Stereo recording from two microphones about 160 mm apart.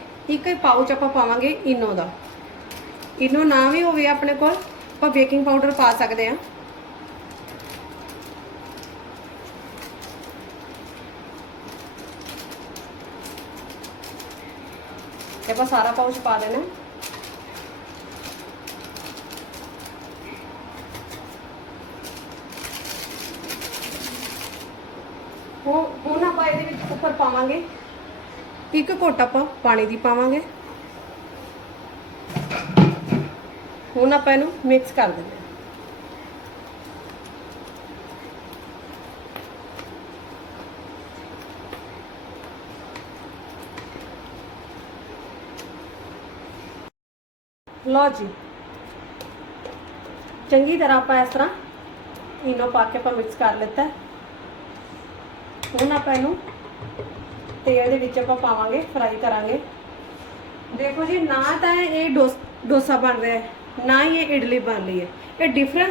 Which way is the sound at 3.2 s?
90° right.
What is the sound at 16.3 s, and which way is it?
Speech, 90° right.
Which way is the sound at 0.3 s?
90° right.